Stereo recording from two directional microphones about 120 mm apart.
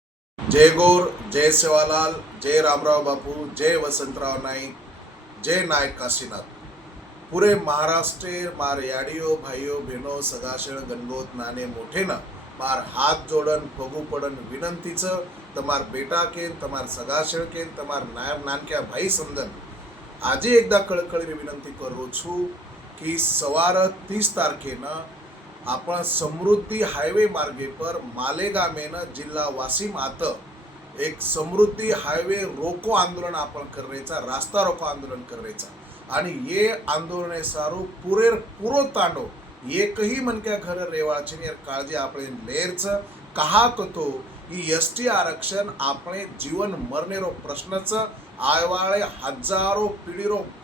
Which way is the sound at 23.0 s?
15° right (ahead or behind).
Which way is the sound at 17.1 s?
15° right (ahead or behind).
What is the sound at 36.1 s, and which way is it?
Speech, 15° right (ahead or behind).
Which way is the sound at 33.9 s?
15° right (ahead or behind).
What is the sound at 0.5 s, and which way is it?
Speech, 15° right (ahead or behind).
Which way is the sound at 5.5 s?
15° right (ahead or behind).